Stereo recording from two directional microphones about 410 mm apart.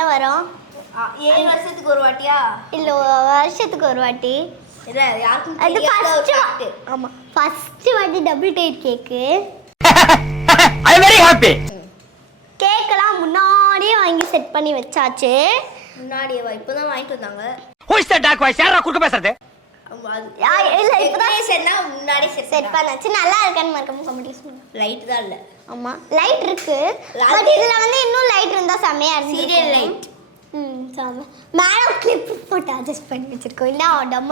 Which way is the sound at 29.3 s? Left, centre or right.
Left.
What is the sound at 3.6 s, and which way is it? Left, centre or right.
A woman's voice, right.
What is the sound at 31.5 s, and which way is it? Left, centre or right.
A child's voice, centre.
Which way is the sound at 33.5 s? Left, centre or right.
Right.